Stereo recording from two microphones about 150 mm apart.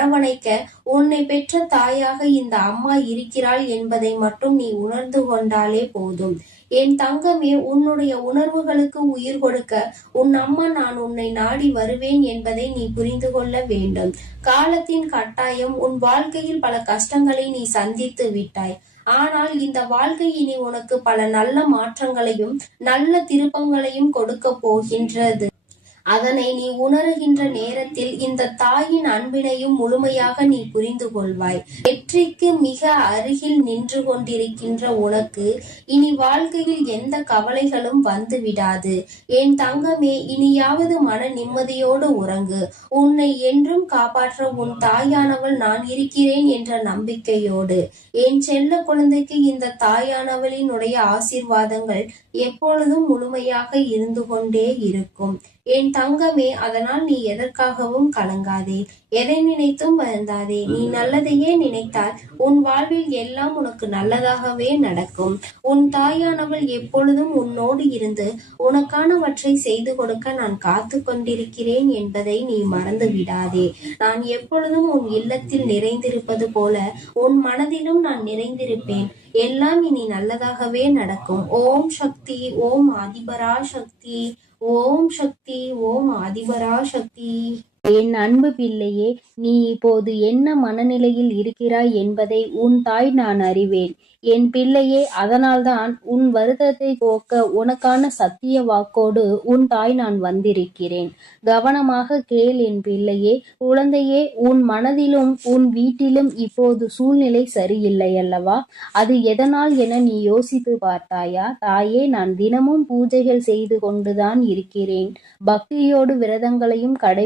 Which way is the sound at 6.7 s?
60° right (ahead or behind).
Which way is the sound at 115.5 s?
30° right (ahead or behind).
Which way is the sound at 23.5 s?
60° right (ahead or behind).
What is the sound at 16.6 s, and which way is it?
A woman's voice, 65° right (ahead or behind).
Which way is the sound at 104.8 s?
30° right (ahead or behind).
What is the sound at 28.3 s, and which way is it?
A woman's voice, 60° right (ahead or behind).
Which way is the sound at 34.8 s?
60° right (ahead or behind).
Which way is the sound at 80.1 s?
60° right (ahead or behind).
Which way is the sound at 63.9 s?
55° right (ahead or behind).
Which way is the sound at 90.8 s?
Centre (ahead or behind).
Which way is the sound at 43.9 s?
60° right (ahead or behind).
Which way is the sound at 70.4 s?
55° right (ahead or behind).